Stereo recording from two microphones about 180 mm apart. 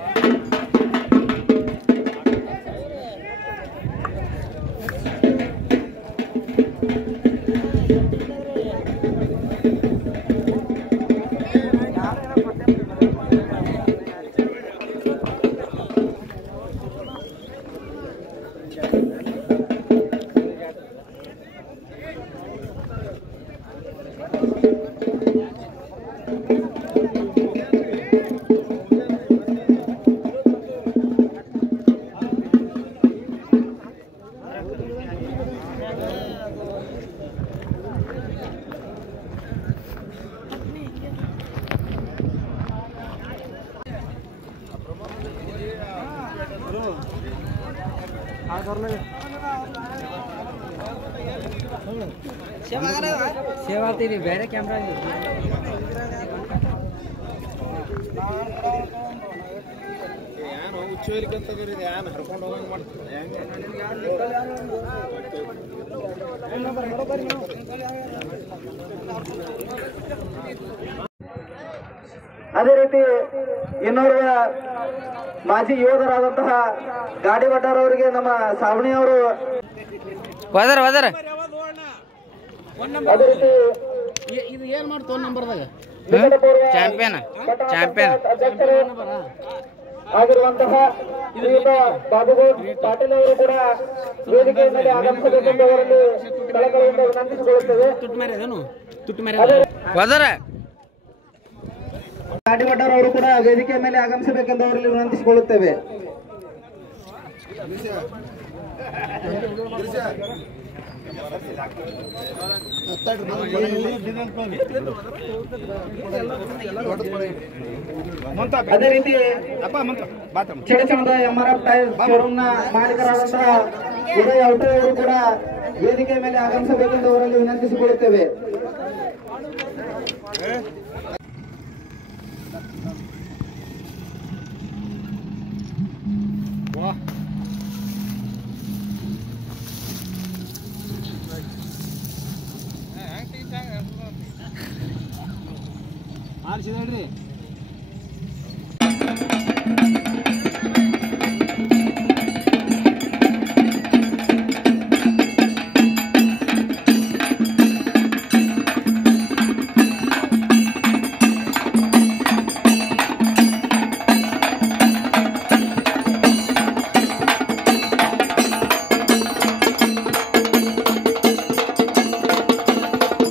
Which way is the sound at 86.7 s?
Centre (ahead or behind).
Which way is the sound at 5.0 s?
70° right (ahead or behind).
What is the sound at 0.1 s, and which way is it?
Music, 30° left (ahead or behind).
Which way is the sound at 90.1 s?
45° left (ahead or behind).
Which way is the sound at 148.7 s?
Centre (ahead or behind).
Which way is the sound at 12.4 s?
65° right (ahead or behind).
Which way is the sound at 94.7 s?
45° left (ahead or behind).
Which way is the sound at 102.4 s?
50° left (ahead or behind).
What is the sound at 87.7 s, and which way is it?
Speech, 10° right (ahead or behind).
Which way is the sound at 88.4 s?
30° left (ahead or behind).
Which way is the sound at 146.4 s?
30° right (ahead or behind).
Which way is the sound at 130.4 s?
40° left (ahead or behind).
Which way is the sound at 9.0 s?
85° right.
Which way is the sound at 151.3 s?
5° right (ahead or behind).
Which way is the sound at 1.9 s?
70° right (ahead or behind).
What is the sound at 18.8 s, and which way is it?
Music, 80° right.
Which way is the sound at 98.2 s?
35° left (ahead or behind).